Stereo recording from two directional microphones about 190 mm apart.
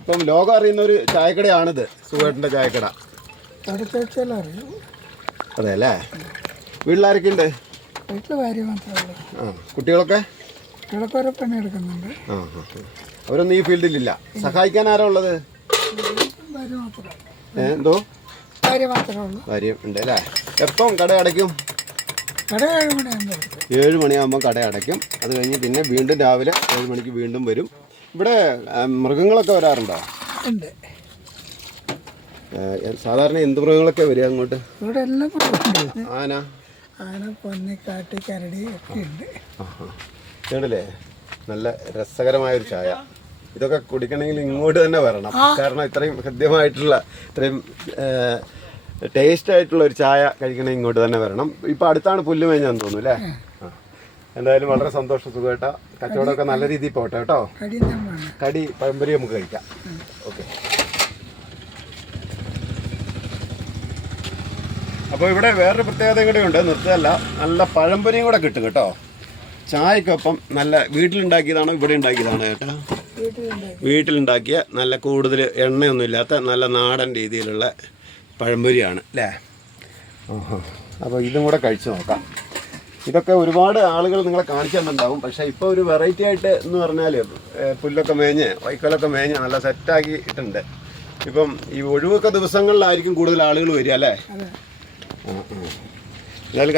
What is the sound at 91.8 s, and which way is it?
A man's voice, 15° left (ahead or behind).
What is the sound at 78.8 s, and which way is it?
Speech, 50° left (ahead or behind).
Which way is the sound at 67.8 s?
40° left (ahead or behind).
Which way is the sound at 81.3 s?
5° left (ahead or behind).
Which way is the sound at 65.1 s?
55° left (ahead or behind).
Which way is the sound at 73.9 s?
35° left (ahead or behind).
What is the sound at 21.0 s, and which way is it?
Speech, 45° right (ahead or behind).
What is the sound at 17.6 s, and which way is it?
Speech, 45° right (ahead or behind).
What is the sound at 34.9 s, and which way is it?
Speech, 10° right (ahead or behind).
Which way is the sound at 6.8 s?
40° right (ahead or behind).